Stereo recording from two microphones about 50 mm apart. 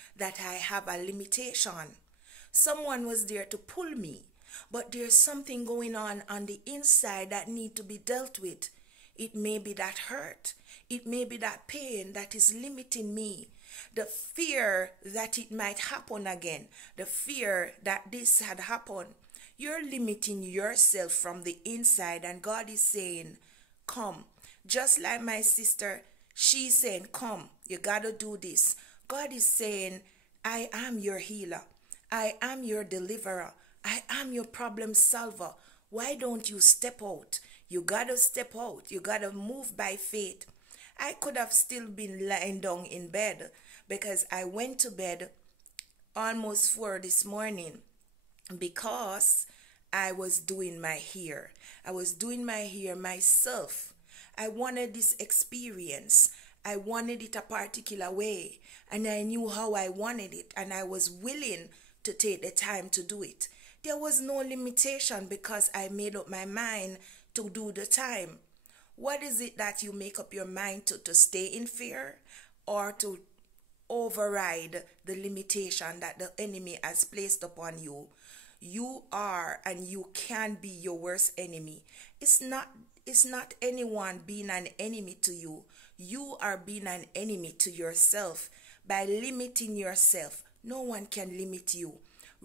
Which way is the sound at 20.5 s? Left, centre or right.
Centre.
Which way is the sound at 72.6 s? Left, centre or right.
Left.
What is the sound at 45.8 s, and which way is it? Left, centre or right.
Squish, centre.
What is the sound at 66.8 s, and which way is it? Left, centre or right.
Speech, left.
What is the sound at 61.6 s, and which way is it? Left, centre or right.
A woman's voice, left.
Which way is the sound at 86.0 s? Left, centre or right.
Left.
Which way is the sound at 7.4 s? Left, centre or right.
Left.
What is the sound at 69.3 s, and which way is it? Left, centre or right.
A woman's voice, left.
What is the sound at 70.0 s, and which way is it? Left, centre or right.
A woman's voice, centre.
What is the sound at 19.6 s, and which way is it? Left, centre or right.
A woman's voice, left.